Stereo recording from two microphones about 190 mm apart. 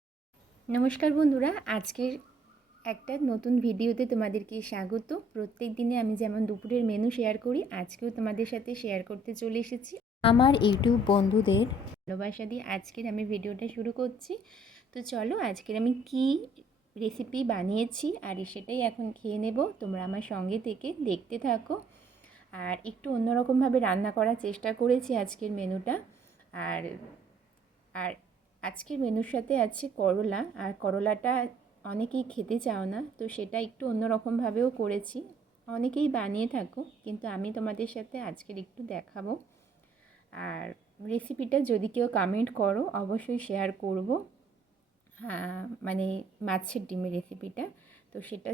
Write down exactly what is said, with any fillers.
नमस्कार बंधुरा आजकेर একটা নতুন ভিডিওতে তোমাদেরকে স্বাগত। প্রত্যেক দিনে আমি যেমন দুপুরের মেনু শেয়ার করি আজকেও তোমাদের সাথে শেয়ার করতে চলে এসেছি আমার ইউটিউব বন্ধুদের ভালোবাসা দিয়ে আজকের আমি ভিডিওটা শুরু করছি। তো চলো আজকের আমি কি রেসিপি বানিয়েছি আর সেটাই এখন খেয়ে নেব। তোমরা আমার সঙ্গে থেকে দেখতে থাকো। আর একটু অন্যরকমভাবে রান্না করার চেষ্টা করেছি আজকের মেনুটা। আর আর আজকের মেনুর সাথে আছে করলা, আর করলাটা অনেকেই খেতে চাও না, তো সেটা একটু অন্যরকমভাবেও করেছি। অনেকেই বানিয়ে থাকো, কিন্তু আমি তোমাদের সাথে আজকের একটু দেখাবো। আর রেসিপিটা যদি কেউ কমেন্ট করো অবশ্যই শেয়ার করব, মানে মাছের ডিমের রেসিপিটা। তো সেটা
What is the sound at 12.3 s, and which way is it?
A woman's voice, 5° left (ahead or behind).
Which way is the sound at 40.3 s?
5° left (ahead or behind).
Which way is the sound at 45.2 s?
10° left (ahead or behind).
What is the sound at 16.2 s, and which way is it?
A woman's voice, centre (ahead or behind).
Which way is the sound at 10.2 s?
25° left (ahead or behind).